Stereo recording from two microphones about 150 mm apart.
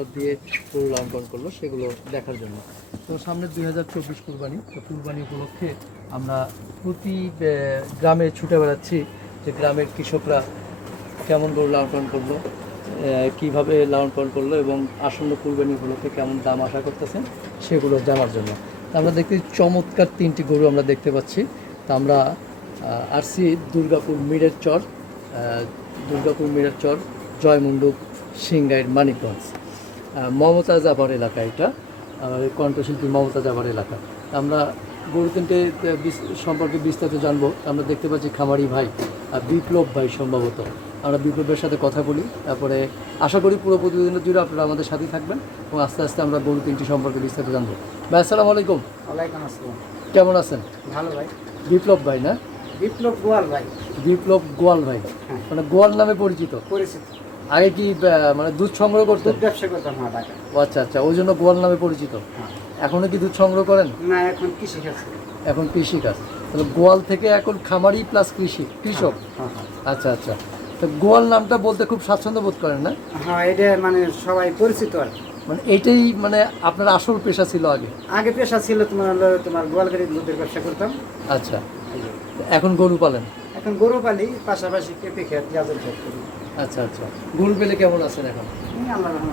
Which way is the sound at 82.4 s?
35° left (ahead or behind).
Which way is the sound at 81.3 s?
35° left (ahead or behind).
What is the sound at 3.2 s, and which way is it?
Speech, 90° left.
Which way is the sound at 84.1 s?
Centre (ahead or behind).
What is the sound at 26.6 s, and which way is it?
Speech, 90° left.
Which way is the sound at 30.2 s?
70° left (ahead or behind).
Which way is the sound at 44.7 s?
35° left (ahead or behind).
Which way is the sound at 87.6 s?
90° left.